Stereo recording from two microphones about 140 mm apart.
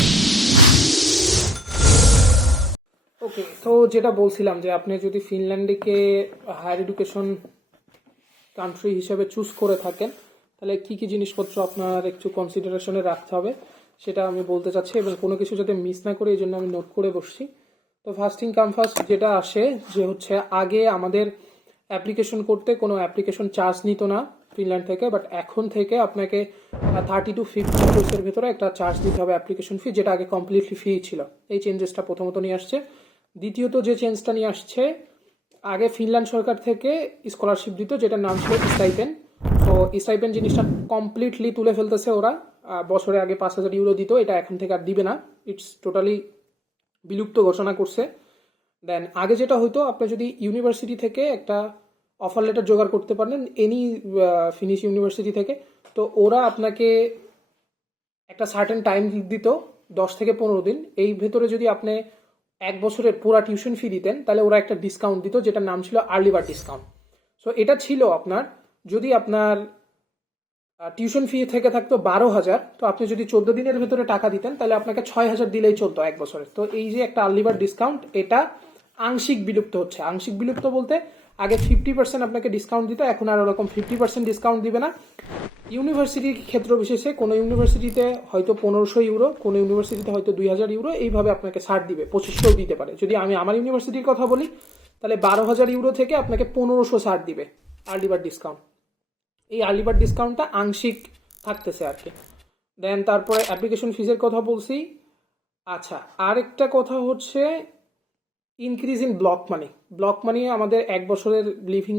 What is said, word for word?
ওকে, তো যেটা বলছিলাম যে আপনি যদি ফিনল্যান্ডকে হায়ার এডুকেশন কান্ট্রি হিসেবে চুজ করে থাকেন তাহলে কি কি জিনিসপত্র আপনার একটু কনসিডারেশনে রাখতে হবে সেটা আমি বলতে চাচ্ছি, এবং কোনো কিছু যাতে মিস না করে এই জন্য আমি নোট করে বসছি। তো ফার্স্টিং কাম ফার্স্ট যেটা আসে যে হচ্ছে আগে আমাদের অ্যাপ্লিকেশন করতে কোনো অ্যাপ্লিকেশন চার্জ নিত না ফিনল্যান্ড থেকে, বাট এখন থেকে আপনাকে থার্টি টু ফিফটি ডেজের ভেতরে একটা চার্জ দিতে হবে অ্যাপ্লিকেশন ফি, যেটা আগে কমপ্লিটলি ফ্রি ছিল। এই চেঞ্জেসটা প্রথমত নিয়ে আসছে। দ্বিতীয়ত যে চেঞ্জটা নিয়ে আসছে, আগে ফিনল্যান্ড সরকার থেকে স্কলারশিপ দিত যেটার নাম ছিল স্টাইপেন। তো স্টাইপেন জিনিসটা কমপ্লিটলি তুলে ফেলতেছে ওরা। বছরে আগে পাঁচ হাজার ইউরো দিত, এটা এখন থেকে আর দিবে না, ইটস টোটালি বিলুপ্ত ঘোষণা করছে। দেন আগে যেটা হইতো, আপনি যদি ইউনিভার্সিটি থেকে একটা অফার লেটার জোগাড় করতে পারেন এনি ফিনিশ ইউনিভার্সিটি থেকে, তো ওরা আপনাকে একটা সার্টেন টাইম দিত দশ থেকে পনেরো দিন। এই ভেতরে যদি আপনি এক বছরের পুরা টিউশন ফি দিতেন তাহলে ওরা একটা ডিসকাউন্ট দিত যেটার নাম ছিল আর্লি বার্ড ডিসকাউন্ট। সো এটা ছিল আপনার, যদি আপনার টিউশন ফি থেকে থাকতো বারো হাজার, তো আপনি যদি চোদ্দ দিনের ভেতরে টাকা দিতেন তাহলে আপনাকে ছয় হাজার দিলেই চলতো এক বছরে। তো এই যে একটা আর্লি বার্ড ডিসকাউন্ট, এটা আংশিক বিলুপ্ত হচ্ছে। আংশিক বিলুপ্ত বলতে আগে ফিফটি পার্সেন্ট আপনাকে ডিসকাউন্ট দিত, এখন আর ওরকম ফিফটি পার্সেন্ট ডিসকাউন্ট দিবে না। ইউনিভার্সিটির ক্ষেত্র বিশেষে কোনো ইউনিভার্সিটিতে হয়তো পনেরোশো ইউরো, কোনো ইউনিভার্সিটিতে হয়তো দুই হাজার ইউরো, এইভাবে আপনাকে ছাড় দিবে, পঁচিশশোও দিতে পারে। যদি আমি আমার ইউনিভার্সিটির কথা বলি তাহলে বারো হাজার ইউরো থেকে আপনাকে পনেরোশো ছাড় দিবে আর্লি বার্ড ডিসকাউন্ট। এই আর্লি বার্ড ডিসকাউন্টটা আংশিক থাকতেছে আর কি। দেন তারপরে অ্যাপ্লিকেশন ফিজের কথা বলছি। আচ্ছা, আরেকটা কথা হচ্ছে increase in block money. Block মানি আমাদের এক বছরের লিভিং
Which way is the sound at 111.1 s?
5° right (ahead or behind).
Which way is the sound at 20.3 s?
Centre (ahead or behind).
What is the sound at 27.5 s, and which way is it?
Speech, centre (ahead or behind).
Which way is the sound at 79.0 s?
45° right (ahead or behind).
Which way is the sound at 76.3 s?
20° right (ahead or behind).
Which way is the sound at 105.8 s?
45° right (ahead or behind).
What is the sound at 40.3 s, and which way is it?
Speech, centre (ahead or behind).